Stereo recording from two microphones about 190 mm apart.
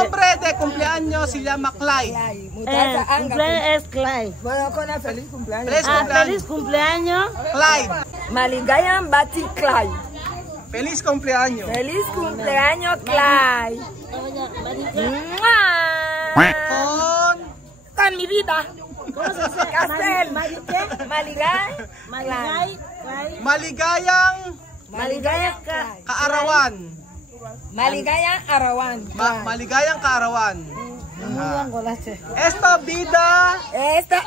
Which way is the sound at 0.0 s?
Centre (ahead or behind).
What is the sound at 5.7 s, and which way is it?
A woman's voice, centre (ahead or behind).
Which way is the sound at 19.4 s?
5° left (ahead or behind).